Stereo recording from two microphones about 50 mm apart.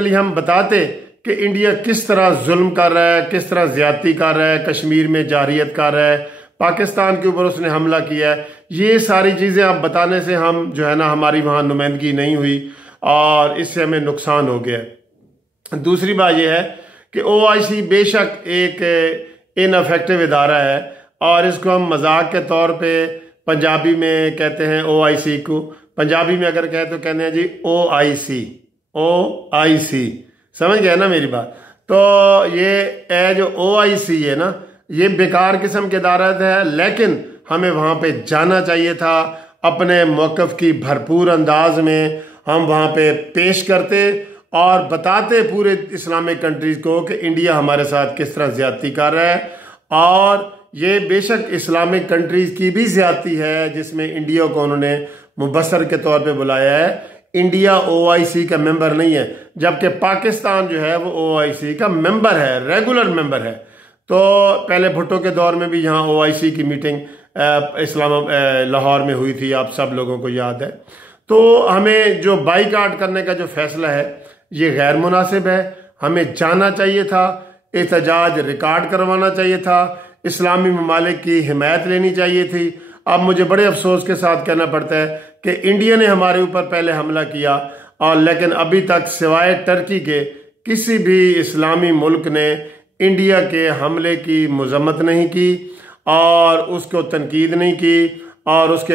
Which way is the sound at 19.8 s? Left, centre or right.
Right.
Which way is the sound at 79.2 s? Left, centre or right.
Right.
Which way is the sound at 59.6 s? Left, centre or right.
Right.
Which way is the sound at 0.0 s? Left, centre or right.
Right.